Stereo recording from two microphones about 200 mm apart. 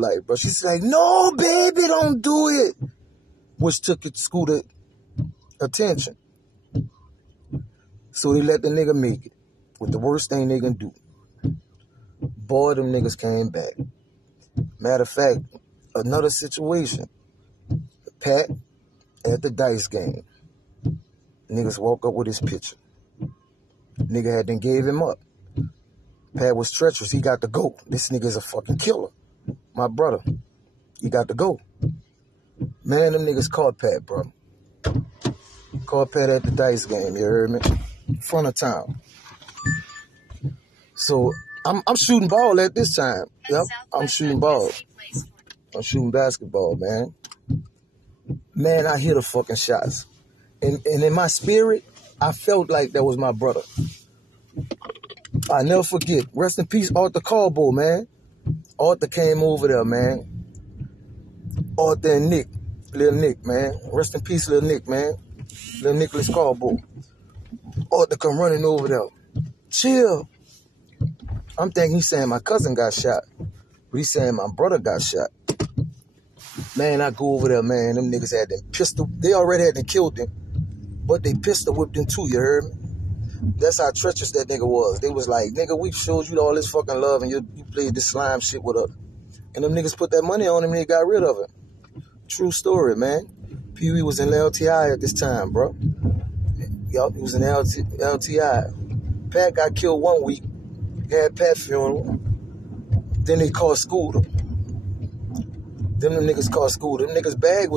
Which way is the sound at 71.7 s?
Centre (ahead or behind).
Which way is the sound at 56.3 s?
10° left (ahead or behind).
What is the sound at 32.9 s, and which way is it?
Speech, 20° left (ahead or behind).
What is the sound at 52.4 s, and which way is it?
Speech, 20° left (ahead or behind).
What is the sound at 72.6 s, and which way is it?
Speech, 20° left (ahead or behind).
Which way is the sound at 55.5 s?
15° left (ahead or behind).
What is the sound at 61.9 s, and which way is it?
Speech, 10° left (ahead or behind).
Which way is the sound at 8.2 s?
15° left (ahead or behind).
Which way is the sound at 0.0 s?
10° left (ahead or behind).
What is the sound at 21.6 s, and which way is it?
Speech, 10° left (ahead or behind).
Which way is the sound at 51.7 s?
30° left (ahead or behind).